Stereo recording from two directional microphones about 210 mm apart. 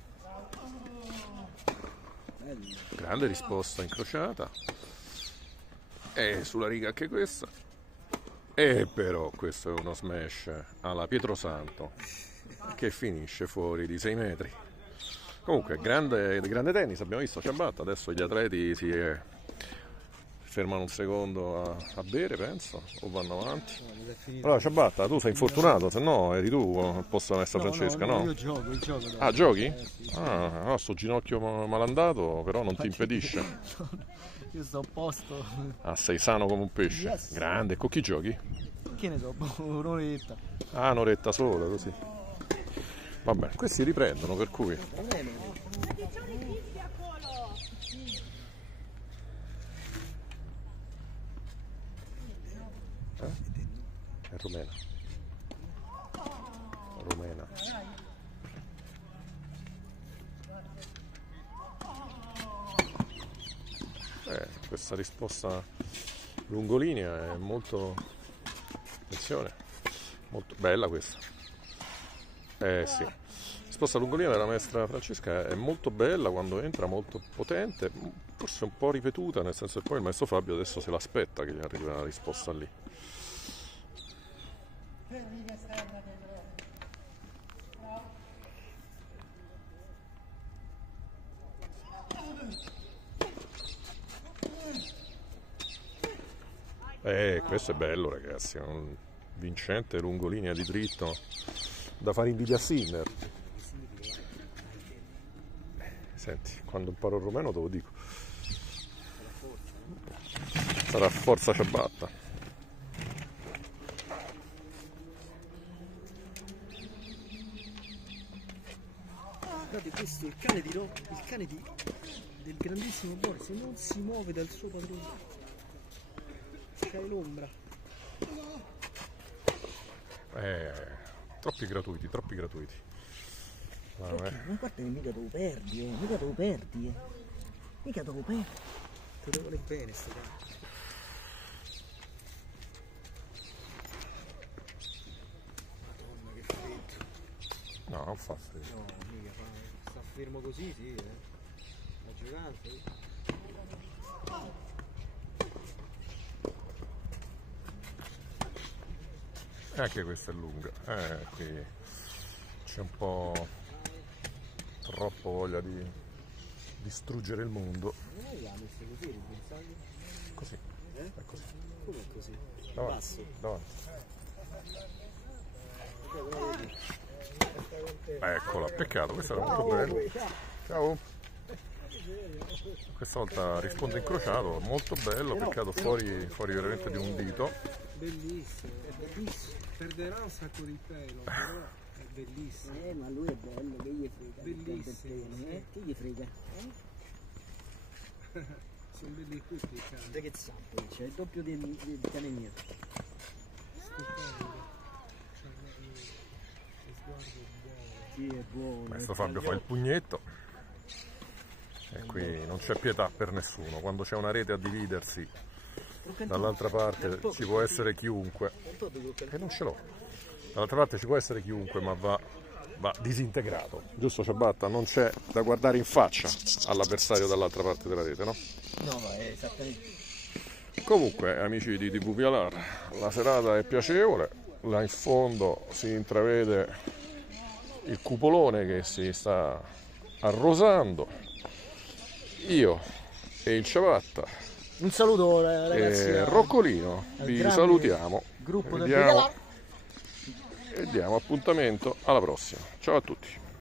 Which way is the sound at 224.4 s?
15° left (ahead or behind).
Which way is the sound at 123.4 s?
55° left (ahead or behind).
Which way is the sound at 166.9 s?
20° left (ahead or behind).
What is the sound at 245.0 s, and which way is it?
Speech, 20° left (ahead or behind).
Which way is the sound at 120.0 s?
45° left (ahead or behind).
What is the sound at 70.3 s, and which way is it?
Speech, 5° right (ahead or behind).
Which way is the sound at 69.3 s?
5° right (ahead or behind).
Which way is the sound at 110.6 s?
5° left (ahead or behind).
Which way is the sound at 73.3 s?
20° right (ahead or behind).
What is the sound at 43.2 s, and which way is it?
Speech, 10° right (ahead or behind).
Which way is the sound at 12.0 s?
45° left (ahead or behind).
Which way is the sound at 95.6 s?
20° left (ahead or behind).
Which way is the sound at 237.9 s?
Centre (ahead or behind).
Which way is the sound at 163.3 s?
45° left (ahead or behind).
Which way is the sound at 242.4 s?
Centre (ahead or behind).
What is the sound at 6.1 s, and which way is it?
Speech, centre (ahead or behind).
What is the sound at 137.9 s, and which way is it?
Speech, 10° left (ahead or behind).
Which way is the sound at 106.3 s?
5° left (ahead or behind).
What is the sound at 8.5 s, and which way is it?
Speech, centre (ahead or behind).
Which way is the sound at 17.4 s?
10° right (ahead or behind).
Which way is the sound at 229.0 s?
25° left (ahead or behind).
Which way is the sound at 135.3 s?
45° left (ahead or behind).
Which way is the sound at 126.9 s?
45° left (ahead or behind).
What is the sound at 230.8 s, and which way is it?
Speech, 5° left (ahead or behind).